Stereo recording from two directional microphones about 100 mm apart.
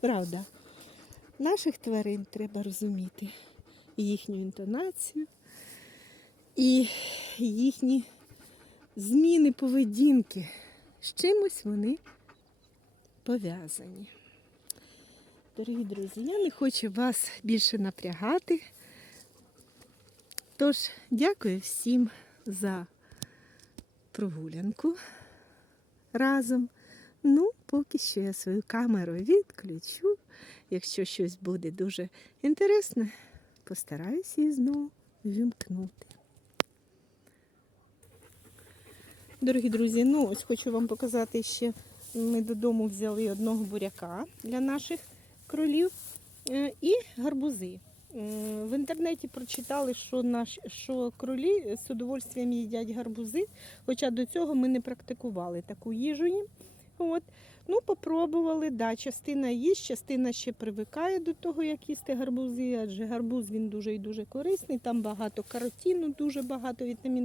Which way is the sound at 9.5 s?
50° left (ahead or behind).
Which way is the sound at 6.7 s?
75° left (ahead or behind).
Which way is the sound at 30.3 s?
10° left (ahead or behind).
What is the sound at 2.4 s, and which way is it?
Speech, 90° left.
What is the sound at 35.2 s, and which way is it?
Speech, 55° left (ahead or behind).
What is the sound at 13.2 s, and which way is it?
Speech, 60° left (ahead or behind).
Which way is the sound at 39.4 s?
55° left (ahead or behind).